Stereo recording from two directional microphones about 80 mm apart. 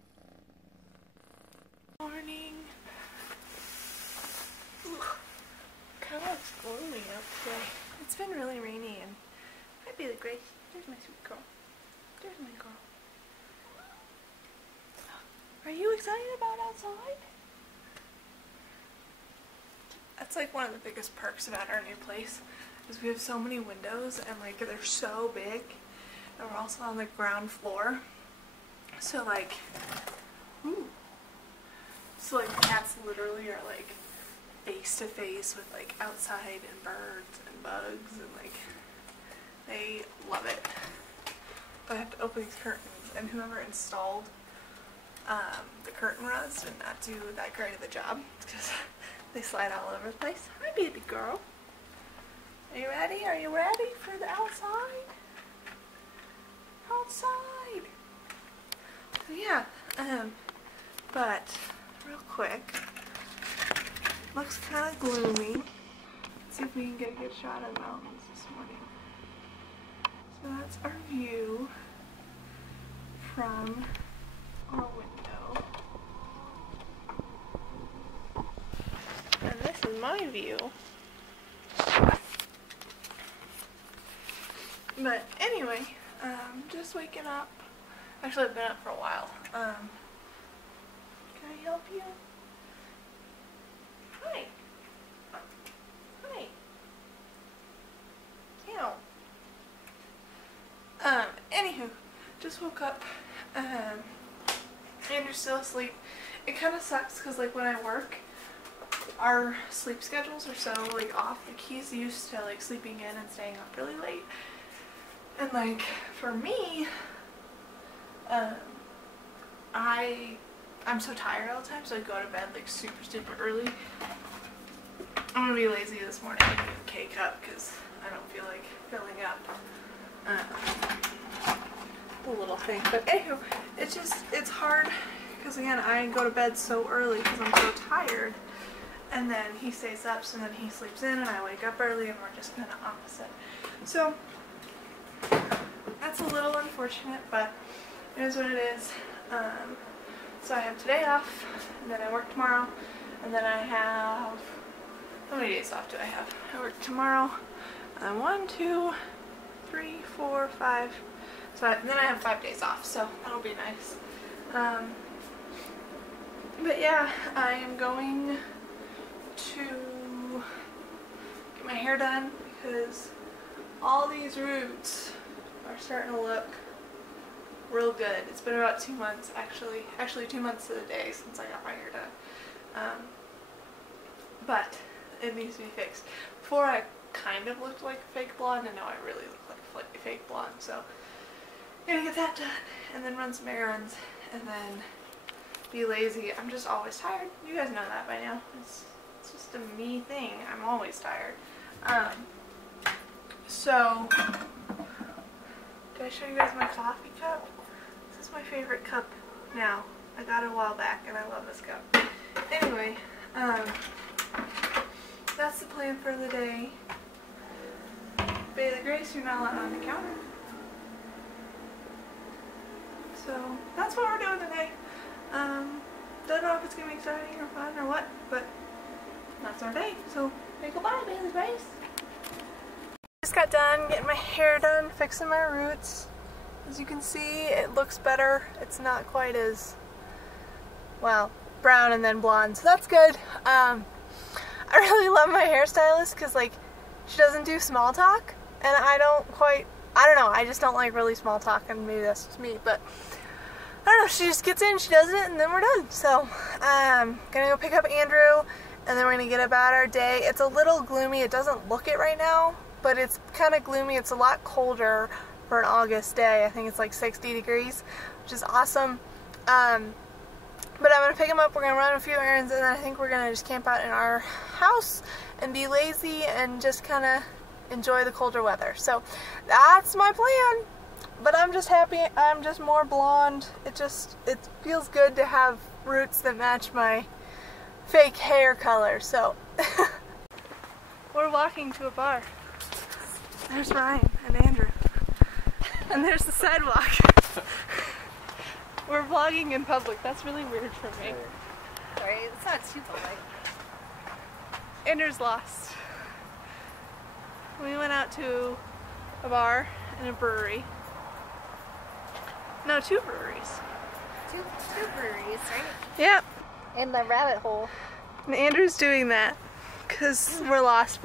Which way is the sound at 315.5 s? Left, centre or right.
Centre.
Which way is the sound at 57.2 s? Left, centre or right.
Right.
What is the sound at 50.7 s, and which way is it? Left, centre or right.
Speech, centre.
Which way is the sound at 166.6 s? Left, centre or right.
Centre.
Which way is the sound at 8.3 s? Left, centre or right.
Centre.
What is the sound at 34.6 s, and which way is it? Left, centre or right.
Speech, centre.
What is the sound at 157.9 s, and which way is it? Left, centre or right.
A woman's voice, centre.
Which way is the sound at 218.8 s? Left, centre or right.
Centre.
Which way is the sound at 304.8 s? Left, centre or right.
Centre.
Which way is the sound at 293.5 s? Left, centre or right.
Right.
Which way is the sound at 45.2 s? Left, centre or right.
Centre.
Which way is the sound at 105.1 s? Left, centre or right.
Centre.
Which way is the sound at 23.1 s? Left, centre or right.
Centre.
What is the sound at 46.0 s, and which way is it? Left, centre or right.
Speech, centre.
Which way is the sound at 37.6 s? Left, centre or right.
Centre.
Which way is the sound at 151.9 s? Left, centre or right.
Centre.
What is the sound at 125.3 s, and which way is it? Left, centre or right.
Speech, centre.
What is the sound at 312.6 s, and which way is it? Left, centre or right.
Speech, centre.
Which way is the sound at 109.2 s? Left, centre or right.
Centre.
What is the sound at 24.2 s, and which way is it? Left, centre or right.
Speech, centre.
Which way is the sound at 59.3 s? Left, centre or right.
Centre.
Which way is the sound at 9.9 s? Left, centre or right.
Centre.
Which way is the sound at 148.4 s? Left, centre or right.
Centre.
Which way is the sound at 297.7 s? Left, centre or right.
Centre.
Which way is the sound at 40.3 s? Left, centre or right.
Centre.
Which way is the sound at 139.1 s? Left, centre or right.
Centre.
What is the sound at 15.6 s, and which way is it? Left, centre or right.
Speech, right.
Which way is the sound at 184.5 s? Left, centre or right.
Centre.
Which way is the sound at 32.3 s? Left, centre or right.
Centre.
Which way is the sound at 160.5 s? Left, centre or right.
Centre.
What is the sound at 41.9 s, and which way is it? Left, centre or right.
Speech, centre.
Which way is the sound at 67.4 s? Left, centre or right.
Left.